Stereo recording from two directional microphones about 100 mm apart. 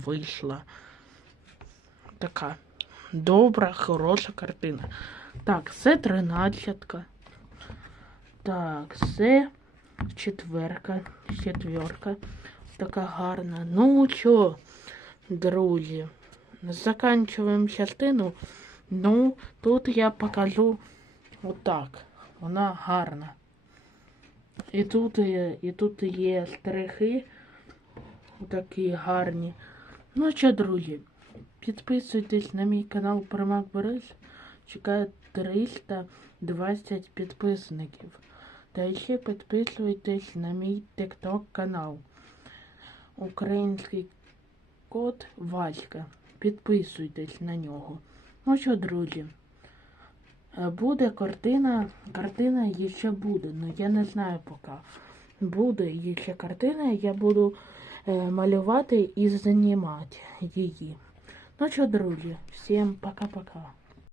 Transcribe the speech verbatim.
вийшла така добра, хороша картина. Так, це тринадцятка. Так, це четверка, четверка. Така гарна. Ну що, друзі, заканчиваємо частину. Ну, тут я покажу отак. Вона гарна. І тут, і тут є штрихи. Такі гарні. Ну що, друзі, підписуйтесь на мій канал Примак Борис. Чекаю триста двадцять підписників. Та ще підписуйтесь на мій тік-ток канал. Український кот Васька. Підписуйтесь на нього. Ну що, друзі, буде картина, картина ще буде, але я не знаю поки. Буде ще картина, я буду е, малювати і знімати її. Ну що, друзі, всім пока-пока.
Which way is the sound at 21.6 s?
50° right (ahead or behind).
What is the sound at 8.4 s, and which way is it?
A woman's voice, 10° right (ahead or behind).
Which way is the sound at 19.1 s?
10° left (ahead or behind).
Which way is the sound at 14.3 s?
25° right (ahead or behind).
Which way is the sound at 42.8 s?
30° right (ahead or behind).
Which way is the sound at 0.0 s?
20° right (ahead or behind).